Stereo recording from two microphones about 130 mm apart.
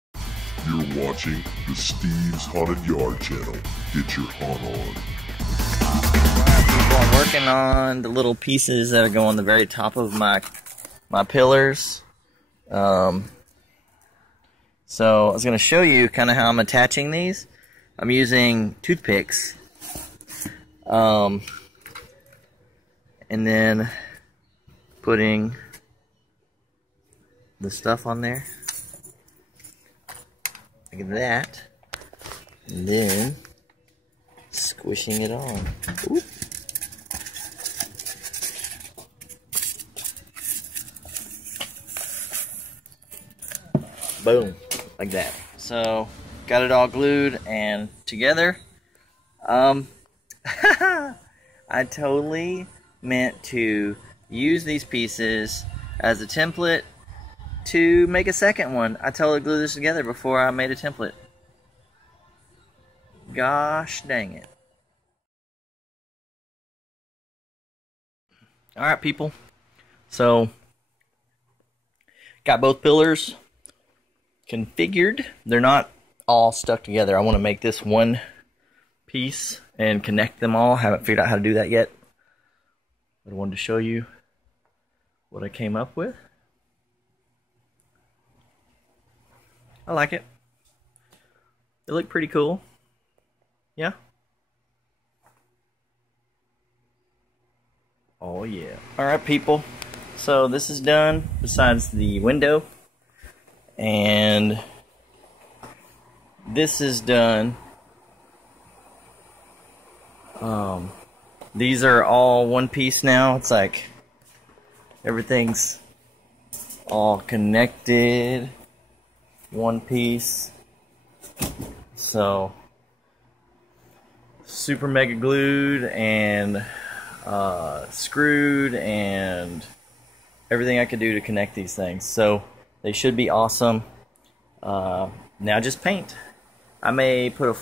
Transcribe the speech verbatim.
You're watching the Steve's Haunted Yard channel. Get your haunt on. I'm working on the little pieces that are going on the very top of my my pillars. Um, so I was going to show you kind of how I'm attaching these. I'm using toothpicks. Um, and then putting the stuff on there. Like that. And then squishing it on. Oop. Boom. Like that. So, got it all glued and together. Um, I totally meant to use these pieces as a template to make a second one. I totally glued this together before I made a template. Gosh dang it. Alright people, so got both pillars configured. They're not all stuck together. I want to make this one piece and connect them all. Haven't figured out how to do that yet. But I wanted to show you what I came up with. I like it. They look pretty cool. Yeah? Oh yeah. Alright people, so this is done besides the window, and this is done. Um, these are all one piece now. It's like everything's all connected, one piece. So super mega glued and uh, screwed and everything I could do to connect these things. So they should be awesome. Uh, now just paint. I may put a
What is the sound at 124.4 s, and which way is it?
Speech, centre (ahead or behind).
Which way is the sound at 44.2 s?
10° left (ahead or behind).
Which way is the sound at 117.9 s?
15° right (ahead or behind).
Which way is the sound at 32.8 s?
35° left (ahead or behind).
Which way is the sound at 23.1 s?
10° right (ahead or behind).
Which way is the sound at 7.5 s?
15° right (ahead or behind).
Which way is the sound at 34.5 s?
20° left (ahead or behind).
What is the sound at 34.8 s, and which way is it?
Speech, 30° left (ahead or behind).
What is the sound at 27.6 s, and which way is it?
Speech, 15° right (ahead or behind).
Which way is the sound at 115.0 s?
20° right (ahead or behind).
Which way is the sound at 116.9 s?
5° right (ahead or behind).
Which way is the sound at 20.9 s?
40° right (ahead or behind).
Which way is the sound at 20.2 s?
20° right (ahead or behind).